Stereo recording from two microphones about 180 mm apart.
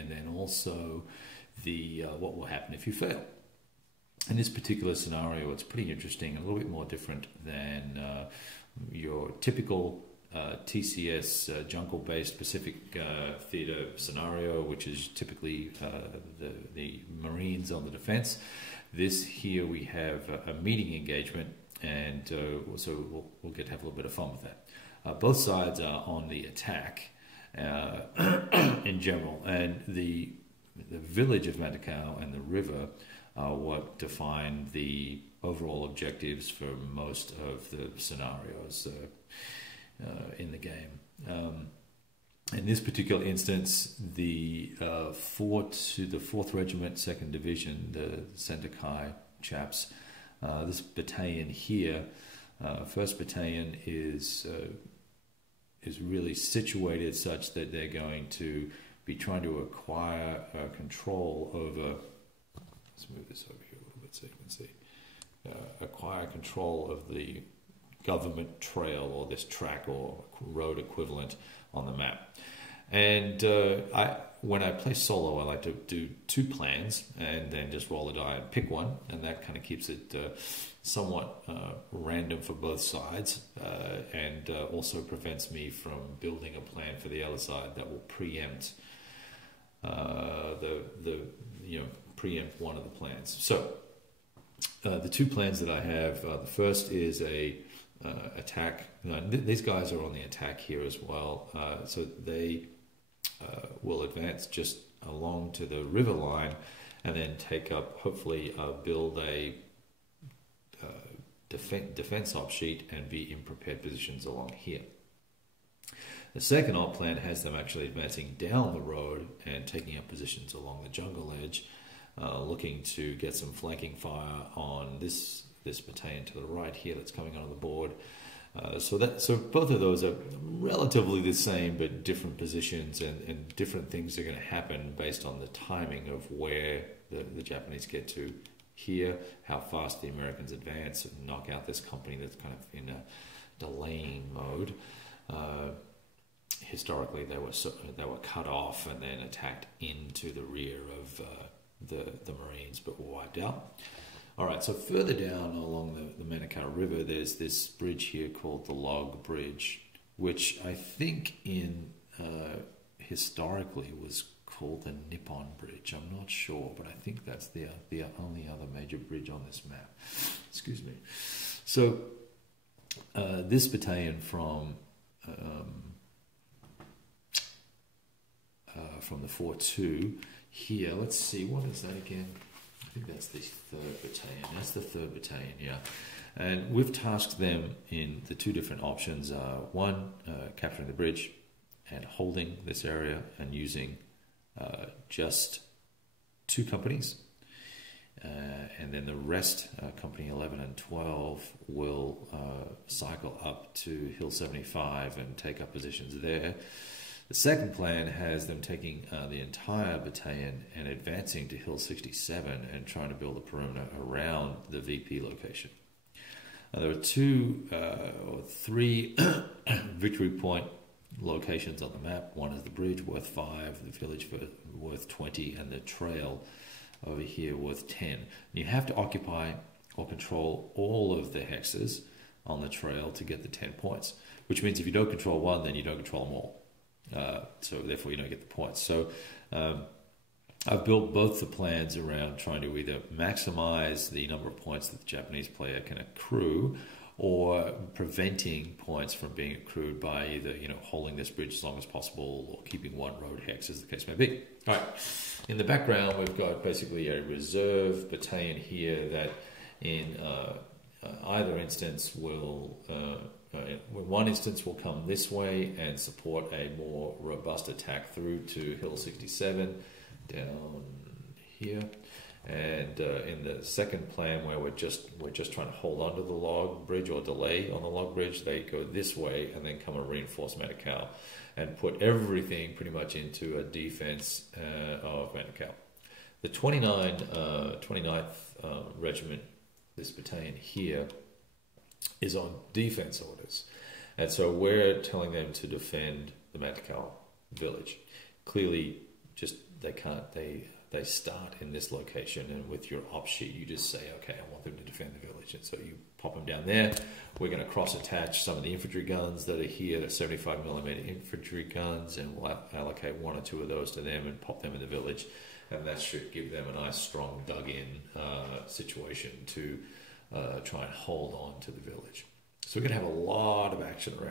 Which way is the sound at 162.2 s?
55° left (ahead or behind).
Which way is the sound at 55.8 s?
50° left (ahead or behind).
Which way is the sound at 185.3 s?
50° left (ahead or behind).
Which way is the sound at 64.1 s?
35° left (ahead or behind).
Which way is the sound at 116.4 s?
50° left (ahead or behind).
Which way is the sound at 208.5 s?
50° left (ahead or behind).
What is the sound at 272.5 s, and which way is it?
Speech, 50° left (ahead or behind).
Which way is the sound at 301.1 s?
50° left (ahead or behind).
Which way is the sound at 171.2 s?
50° left (ahead or behind).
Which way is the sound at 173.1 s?
50° left (ahead or behind).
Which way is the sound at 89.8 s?
45° left (ahead or behind).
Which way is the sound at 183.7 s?
45° left (ahead or behind).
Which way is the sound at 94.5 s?
50° left (ahead or behind).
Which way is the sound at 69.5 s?
45° left (ahead or behind).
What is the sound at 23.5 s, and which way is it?
Speech, 50° left (ahead or behind).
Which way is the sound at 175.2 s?
50° left (ahead or behind).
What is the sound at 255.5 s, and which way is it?
Speech, 50° left (ahead or behind).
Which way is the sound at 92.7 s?
45° left (ahead or behind).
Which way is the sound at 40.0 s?
55° left (ahead or behind).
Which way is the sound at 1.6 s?
50° left (ahead or behind).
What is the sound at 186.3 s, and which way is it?
Speech, 50° left (ahead or behind).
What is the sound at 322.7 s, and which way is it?
Speech, 55° left (ahead or behind).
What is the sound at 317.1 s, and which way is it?
Speech, 45° left (ahead or behind).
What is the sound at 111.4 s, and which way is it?
Speech, 45° left (ahead or behind).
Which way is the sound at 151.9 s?
40° left (ahead or behind).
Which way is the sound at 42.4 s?
50° left (ahead or behind).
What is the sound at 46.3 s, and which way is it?
Speech, 50° left (ahead or behind).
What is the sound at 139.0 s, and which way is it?
Speech, 45° left (ahead or behind).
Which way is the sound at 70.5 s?
40° left (ahead or behind).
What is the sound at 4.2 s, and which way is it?
Speech, 55° left (ahead or behind).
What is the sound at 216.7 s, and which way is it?
Speech, 50° left (ahead or behind).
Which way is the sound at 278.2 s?
50° left (ahead or behind).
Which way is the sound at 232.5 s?
50° left (ahead or behind).